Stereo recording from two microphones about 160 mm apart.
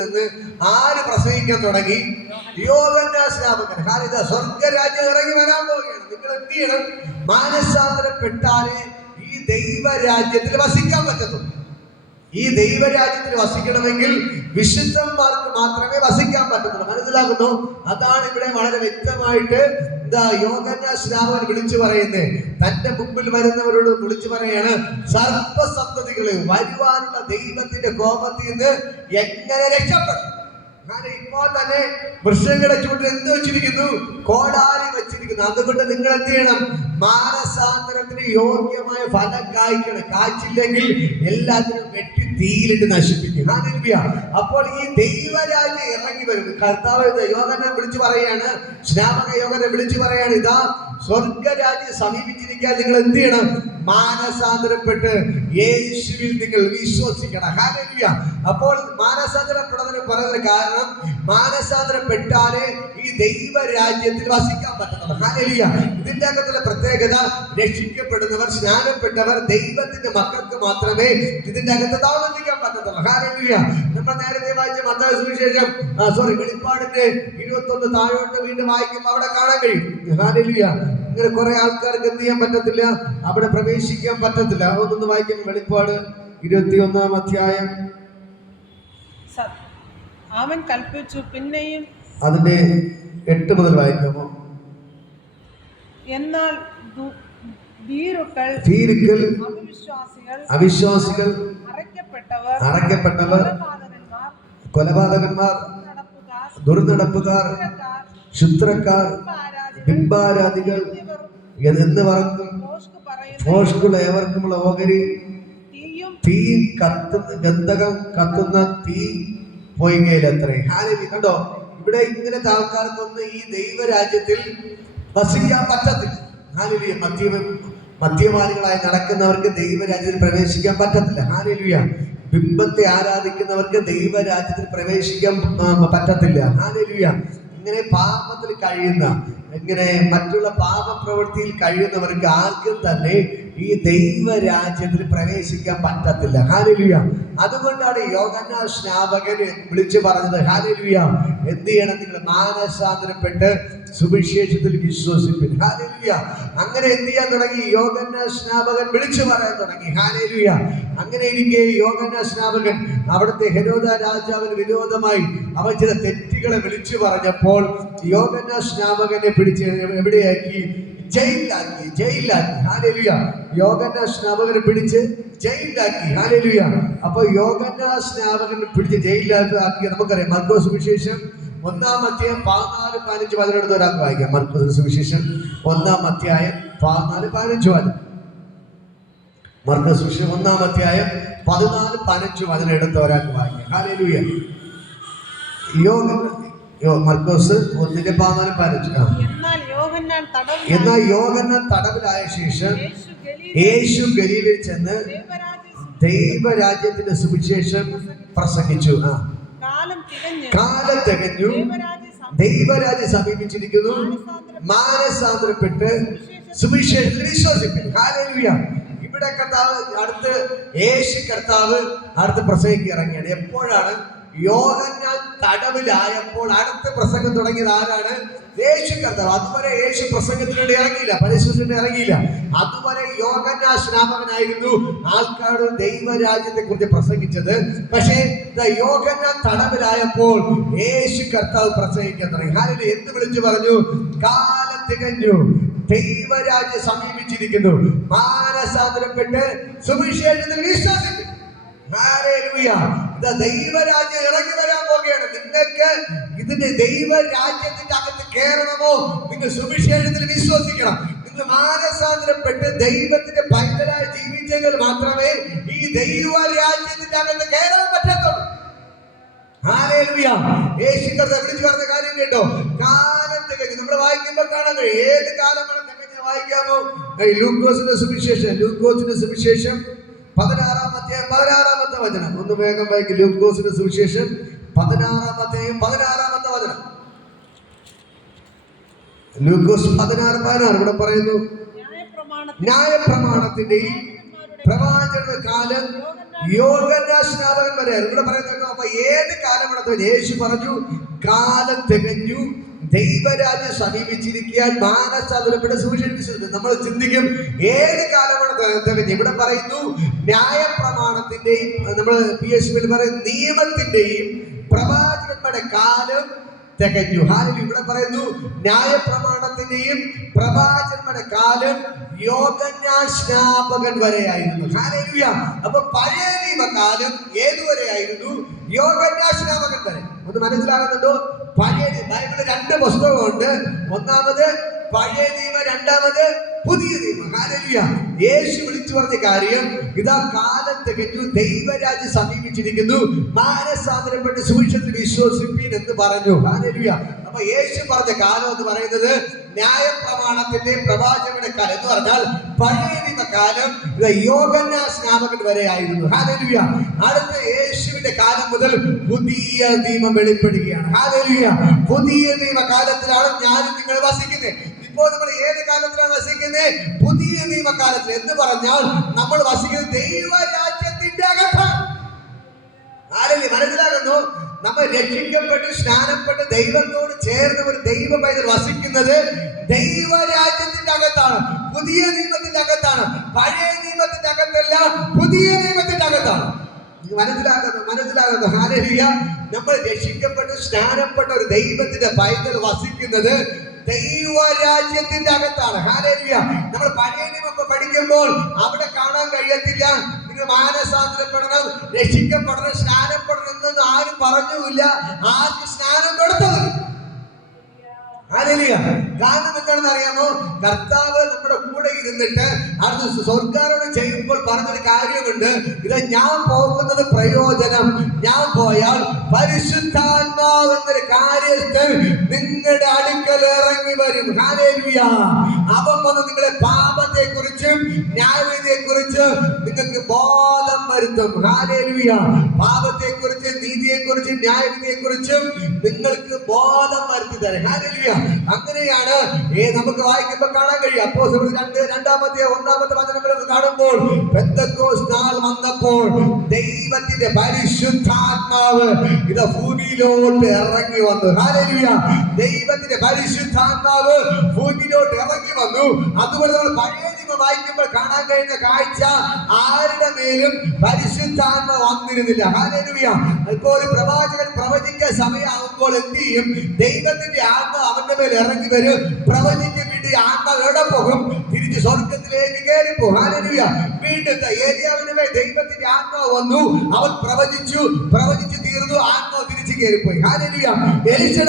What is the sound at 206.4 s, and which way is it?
A man's voice, 40° left (ahead or behind).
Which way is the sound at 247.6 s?
40° left (ahead or behind).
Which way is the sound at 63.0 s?
40° left (ahead or behind).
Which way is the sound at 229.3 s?
40° left (ahead or behind).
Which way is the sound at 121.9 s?
40° left (ahead or behind).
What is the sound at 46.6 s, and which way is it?
A man's voice, 40° left (ahead or behind).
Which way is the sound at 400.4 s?
40° left (ahead or behind).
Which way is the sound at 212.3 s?
40° left (ahead or behind).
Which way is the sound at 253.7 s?
40° left (ahead or behind).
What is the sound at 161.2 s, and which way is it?
A man's voice, 40° left (ahead or behind).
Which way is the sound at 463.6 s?
40° left (ahead or behind).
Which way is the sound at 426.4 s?
40° left (ahead or behind).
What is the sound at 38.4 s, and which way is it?
A man's voice, 50° left (ahead or behind).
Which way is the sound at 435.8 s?
40° left (ahead or behind).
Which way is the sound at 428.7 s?
40° left (ahead or behind).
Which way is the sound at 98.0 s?
45° left (ahead or behind).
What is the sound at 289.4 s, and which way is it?
A man's voice, 40° left (ahead or behind).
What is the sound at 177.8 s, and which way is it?
A man's voice, 35° left (ahead or behind).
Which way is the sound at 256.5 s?
40° left (ahead or behind).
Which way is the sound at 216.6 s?
40° left (ahead or behind).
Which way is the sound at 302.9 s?
40° left (ahead or behind).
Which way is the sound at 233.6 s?
40° left (ahead or behind).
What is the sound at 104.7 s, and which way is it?
A man's voice, 40° left (ahead or behind).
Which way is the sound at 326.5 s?
40° left (ahead or behind).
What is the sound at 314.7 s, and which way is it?
A man's voice, 40° left (ahead or behind).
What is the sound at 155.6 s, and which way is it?
A man's voice, 40° left (ahead or behind).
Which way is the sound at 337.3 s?
40° left (ahead or behind).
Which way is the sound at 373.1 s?
40° left (ahead or behind).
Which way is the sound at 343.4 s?
40° left (ahead or behind).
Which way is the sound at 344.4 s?
40° left (ahead or behind).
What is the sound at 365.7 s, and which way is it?
A man's voice, 40° left (ahead or behind).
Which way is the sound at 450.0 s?
40° left (ahead or behind).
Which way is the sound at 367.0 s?
40° left (ahead or behind).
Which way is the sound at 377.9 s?
40° left (ahead or behind).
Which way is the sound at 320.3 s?
40° left (ahead or behind).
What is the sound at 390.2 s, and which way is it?
A man's voice, 40° left (ahead or behind).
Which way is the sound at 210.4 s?
40° left (ahead or behind).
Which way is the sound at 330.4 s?
40° left (ahead or behind).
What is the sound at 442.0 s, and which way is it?
A man's voice, 40° left (ahead or behind).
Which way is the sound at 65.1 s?
40° left (ahead or behind).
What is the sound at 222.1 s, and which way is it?
A man's voice, 40° left (ahead or behind).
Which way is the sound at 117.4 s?
40° left (ahead or behind).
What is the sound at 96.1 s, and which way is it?
A man's voice, 40° left (ahead or behind).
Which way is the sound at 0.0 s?
40° left (ahead or behind).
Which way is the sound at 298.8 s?
40° left (ahead or behind).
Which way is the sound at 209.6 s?
45° left (ahead or behind).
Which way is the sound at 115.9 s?
45° left (ahead or behind).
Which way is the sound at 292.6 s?
40° left (ahead or behind).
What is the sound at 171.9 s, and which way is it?
A man's voice, 40° left (ahead or behind).